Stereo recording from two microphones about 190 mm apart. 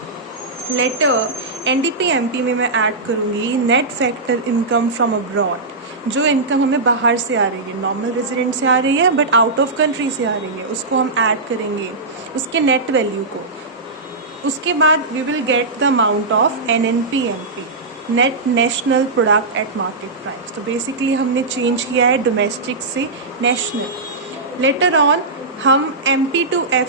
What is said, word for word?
Letter N D P M P में मैं add करूँगी net factor income from abroad, जो इनकम हमें बाहर से आ रही है, नॉर्मल रेजिडेंट से आ रही है बट आउट ऑफ कंट्री से आ रही है, उसको हम ऐड करेंगे उसके नेट वैल्यू को। उसके बाद we will get the amount of N N P M P, net national product at market price. तो बेसिकली हमने चेंज किया है डोमेस्टिक से नेशनल। लेटर ऑन हम एम पी टू एफ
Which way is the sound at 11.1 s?
90° right.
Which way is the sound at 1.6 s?
75° right (ahead or behind).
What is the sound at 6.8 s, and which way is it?
A woman's voice, 90° right.